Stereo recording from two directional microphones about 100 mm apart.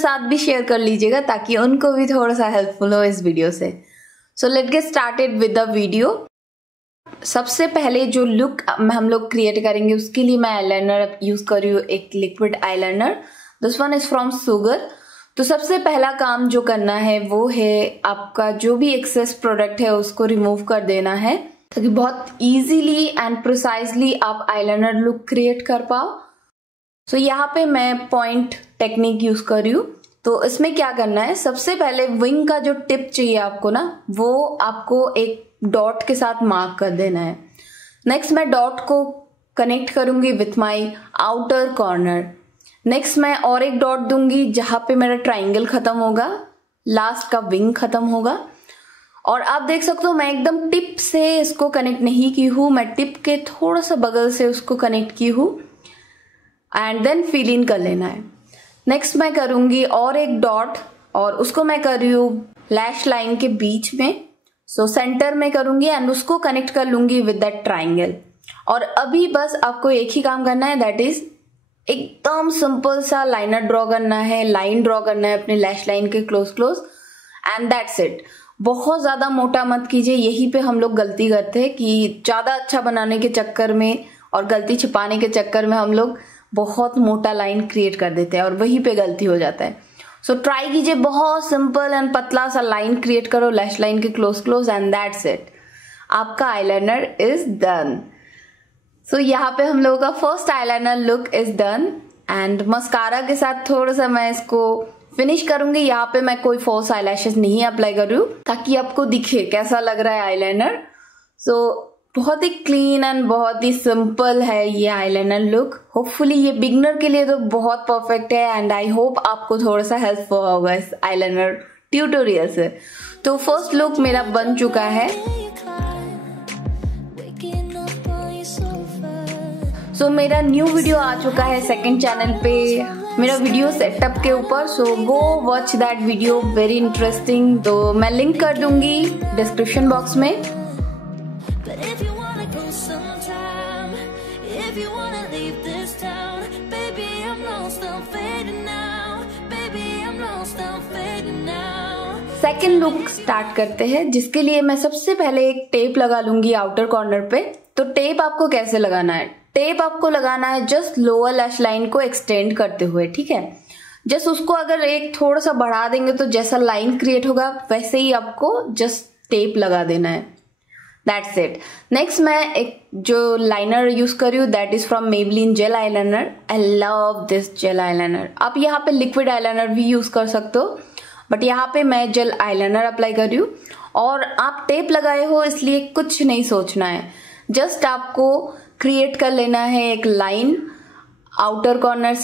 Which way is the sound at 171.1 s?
10° right (ahead or behind).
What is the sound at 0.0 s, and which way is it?
A woman's voice, centre (ahead or behind).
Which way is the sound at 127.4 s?
Centre (ahead or behind).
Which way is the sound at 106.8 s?
15° right (ahead or behind).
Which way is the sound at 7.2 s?
Centre (ahead or behind).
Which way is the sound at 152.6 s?
Centre (ahead or behind).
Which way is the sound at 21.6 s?
15° right (ahead or behind).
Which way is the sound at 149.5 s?
Centre (ahead or behind).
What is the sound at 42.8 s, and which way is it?
A woman's voice, 15° right (ahead or behind).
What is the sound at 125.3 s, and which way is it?
Music, centre (ahead or behind).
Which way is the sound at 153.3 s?
15° right (ahead or behind).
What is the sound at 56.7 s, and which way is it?
A woman's voice, 15° right (ahead or behind).